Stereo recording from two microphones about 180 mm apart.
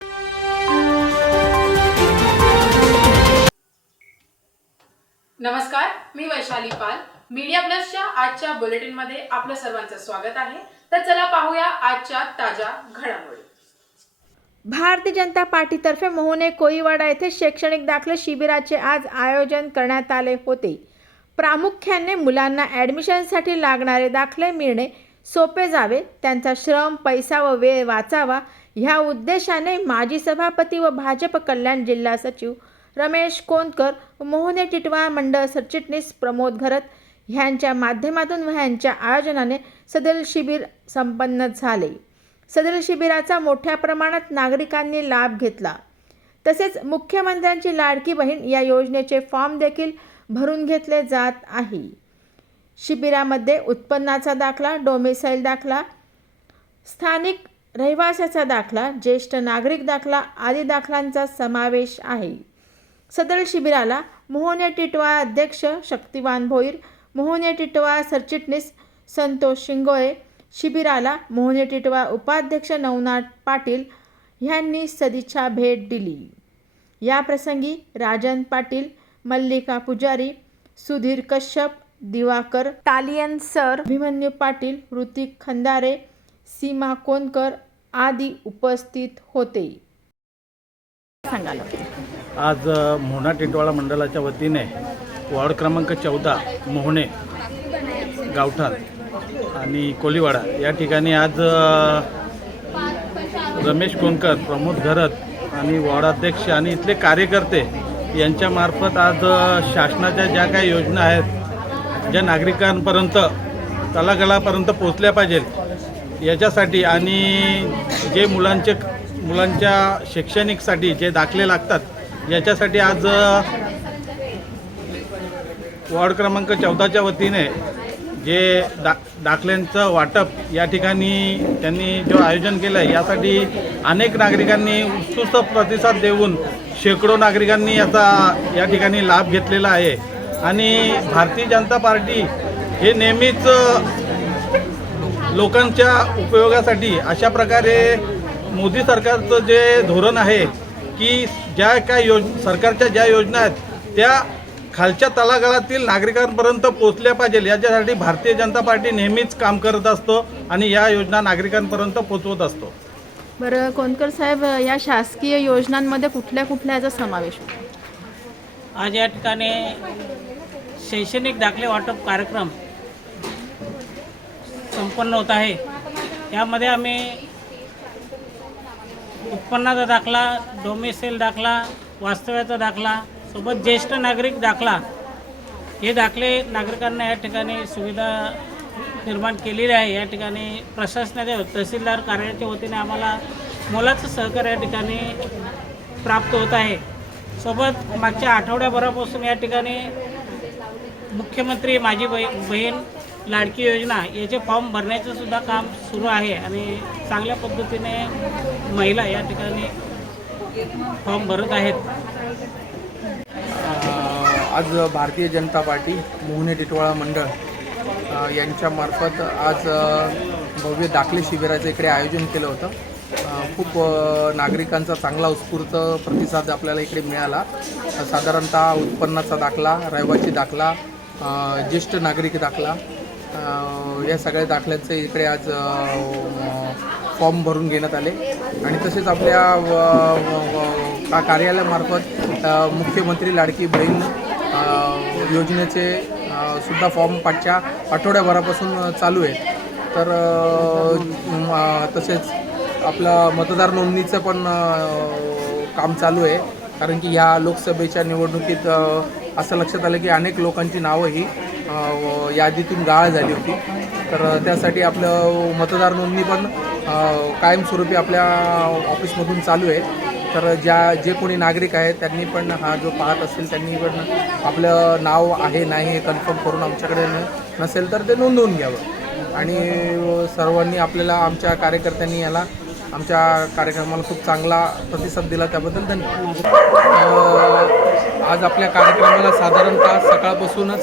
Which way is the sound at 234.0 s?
20° left (ahead or behind).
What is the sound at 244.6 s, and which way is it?
Music, 15° left (ahead or behind).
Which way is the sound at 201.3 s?
Centre (ahead or behind).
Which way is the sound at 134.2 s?
5° left (ahead or behind).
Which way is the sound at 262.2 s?
15° left (ahead or behind).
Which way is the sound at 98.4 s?
5° left (ahead or behind).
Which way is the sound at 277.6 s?
15° left (ahead or behind).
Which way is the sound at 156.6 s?
5° left (ahead or behind).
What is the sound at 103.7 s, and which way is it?
Speech, 5° left (ahead or behind).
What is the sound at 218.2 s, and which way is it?
Speech, 15° left (ahead or behind).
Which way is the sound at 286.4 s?
35° left (ahead or behind).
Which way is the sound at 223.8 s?
15° left (ahead or behind).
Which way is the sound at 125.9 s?
5° left (ahead or behind).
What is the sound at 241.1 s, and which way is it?
Speech, 15° left (ahead or behind).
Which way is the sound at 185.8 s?
Centre (ahead or behind).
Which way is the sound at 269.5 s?
15° left (ahead or behind).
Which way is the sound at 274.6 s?
15° left (ahead or behind).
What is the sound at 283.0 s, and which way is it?
Speech, 15° left (ahead or behind).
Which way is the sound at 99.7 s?
5° left (ahead or behind).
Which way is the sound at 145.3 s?
Centre (ahead or behind).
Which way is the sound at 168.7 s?
5° left (ahead or behind).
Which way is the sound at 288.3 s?
10° left (ahead or behind).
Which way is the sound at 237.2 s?
20° left (ahead or behind).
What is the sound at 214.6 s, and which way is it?
Speech, 10° left (ahead or behind).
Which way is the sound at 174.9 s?
Centre (ahead or behind).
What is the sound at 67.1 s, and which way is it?
A woman's voice, 15° right (ahead or behind).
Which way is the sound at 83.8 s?
15° right (ahead or behind).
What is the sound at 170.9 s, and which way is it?
A man's voice, 5° left (ahead or behind).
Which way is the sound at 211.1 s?
5° left (ahead or behind).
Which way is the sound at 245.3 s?
15° left (ahead or behind).